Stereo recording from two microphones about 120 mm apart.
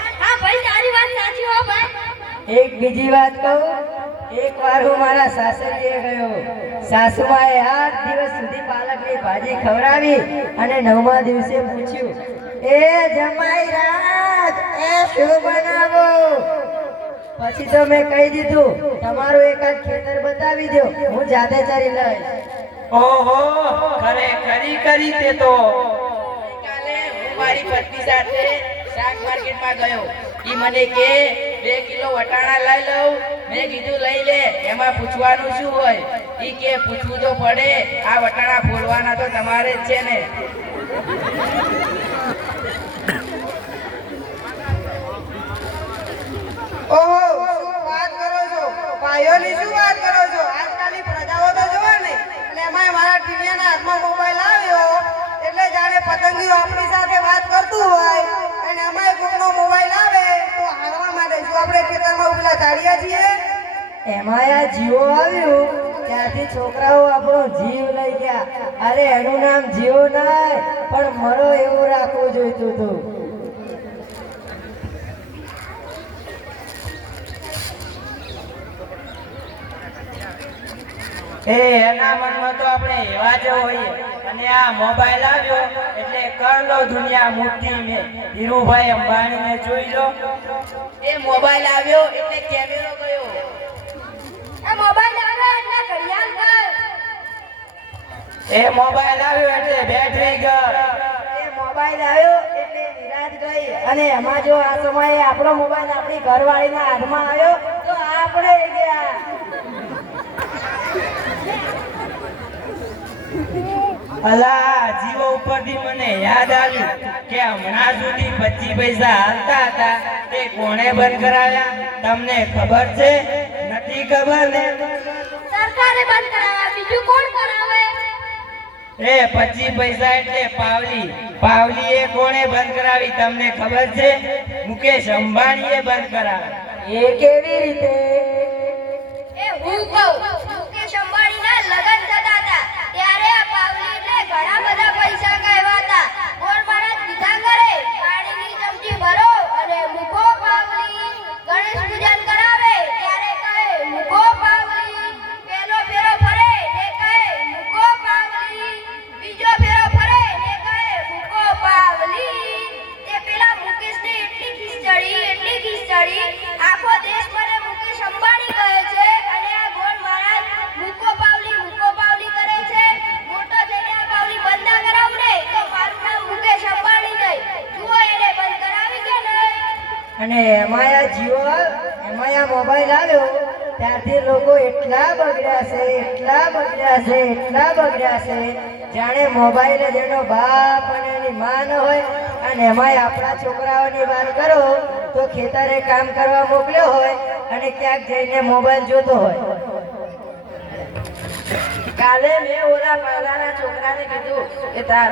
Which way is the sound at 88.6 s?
20° left (ahead or behind).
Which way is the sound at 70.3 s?
25° left (ahead or behind).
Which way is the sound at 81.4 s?
30° left (ahead or behind).